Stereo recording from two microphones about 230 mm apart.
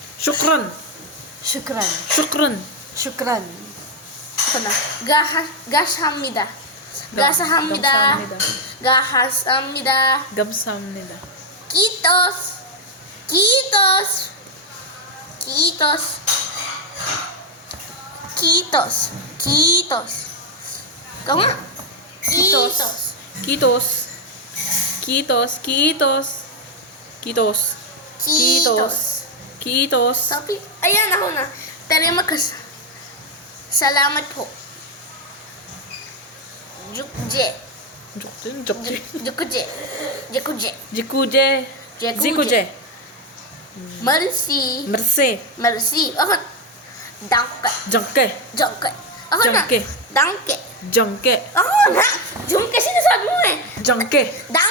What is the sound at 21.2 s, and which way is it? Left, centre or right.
Speech, left.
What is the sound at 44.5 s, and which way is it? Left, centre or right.
A woman's voice, left.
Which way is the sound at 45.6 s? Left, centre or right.
Centre.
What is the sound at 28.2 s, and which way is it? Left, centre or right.
Speech, left.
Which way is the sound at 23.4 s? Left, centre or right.
Left.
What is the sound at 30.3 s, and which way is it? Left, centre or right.
A woman's voice, centre.